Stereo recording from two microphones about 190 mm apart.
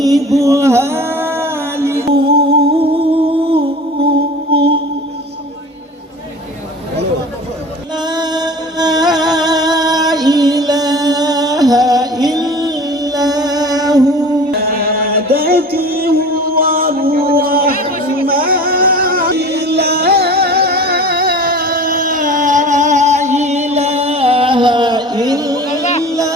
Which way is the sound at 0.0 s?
20° right (ahead or behind).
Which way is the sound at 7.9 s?
20° right (ahead or behind).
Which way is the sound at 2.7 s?
30° right (ahead or behind).